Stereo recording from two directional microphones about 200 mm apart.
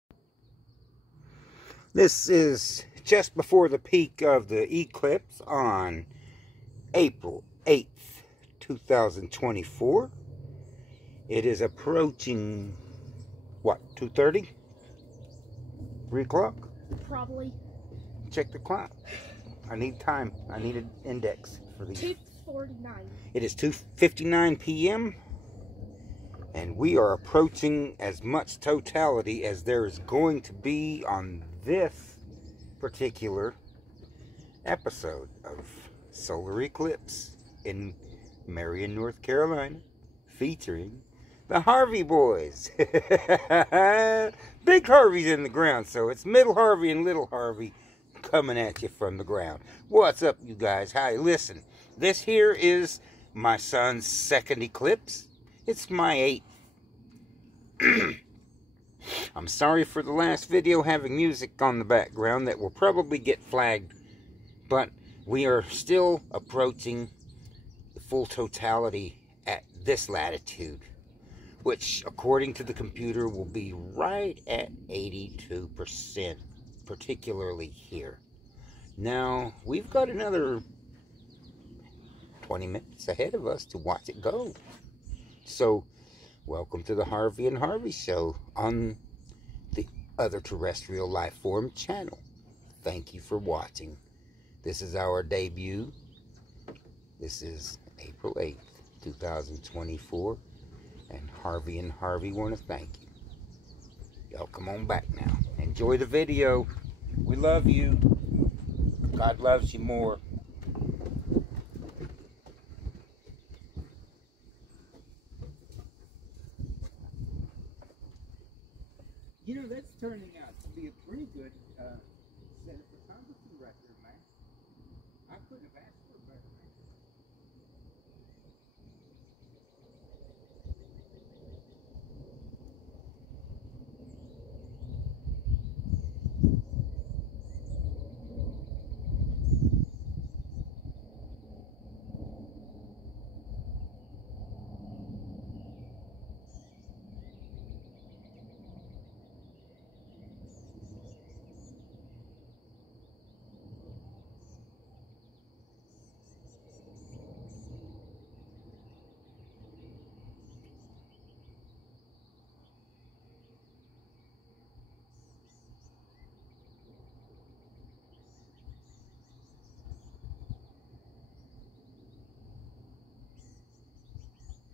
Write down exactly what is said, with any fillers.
This is just before the peak of the eclipse on April eighth, two thousand twenty-four. It is approaching, what, two thirty? three o'clock? Probably. Check the clock. I need time. I need an index for these. two forty-nine. It is two fifty-nine p m and we are approaching as much totality as there is going to be on this particular episode of Solar Eclipse in Marion, North Carolina, featuring the Harvey boys. Big Harvey's in the ground, so it's Middle Harvey and Little Harvey coming at you from the ground. What's up, you guys? Hi, listen. This here is my son's second eclipse. It's my eighth. I'm sorry for the last video having music on the background that will probably get flagged, but we are still approaching the full totality at this latitude, which according to the computer will be right at eighty-two percent, particularly here. Now, we've got another twenty minutes ahead of us to watch it go. So, welcome to the Harvey and Harvey Show on the Other Terrestrial Life Form channel. Thank you for watching. This is our debut. This is April eighth, two thousand twenty-four. And Harvey and Harvey want to thank you. Y'all come on back now. Enjoy the video. We love you. God loves you more. You know, that's turning out to be a pretty good uh, cinematography record, man. I couldn't have asked for a better man.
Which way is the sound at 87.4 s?
15° left (ahead or behind).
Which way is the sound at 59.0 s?
5° right (ahead or behind).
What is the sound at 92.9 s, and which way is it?
Speech, 10° left (ahead or behind).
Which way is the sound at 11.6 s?
5° left (ahead or behind).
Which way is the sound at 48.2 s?
5° left (ahead or behind).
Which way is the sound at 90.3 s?
10° left (ahead or behind).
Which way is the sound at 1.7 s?
25° left (ahead or behind).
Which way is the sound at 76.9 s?
Centre (ahead or behind).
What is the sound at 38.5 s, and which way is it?
Speech, centre (ahead or behind).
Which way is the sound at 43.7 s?
5° left (ahead or behind).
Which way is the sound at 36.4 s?
10° right (ahead or behind).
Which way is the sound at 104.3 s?
15° left (ahead or behind).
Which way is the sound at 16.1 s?
Centre (ahead or behind).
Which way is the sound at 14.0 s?
Centre (ahead or behind).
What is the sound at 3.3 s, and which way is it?
Speech, 5° left (ahead or behind).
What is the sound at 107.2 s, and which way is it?
Speech, 25° right (ahead or behind).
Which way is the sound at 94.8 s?
20° left (ahead or behind).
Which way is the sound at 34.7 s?
10° left (ahead or behind).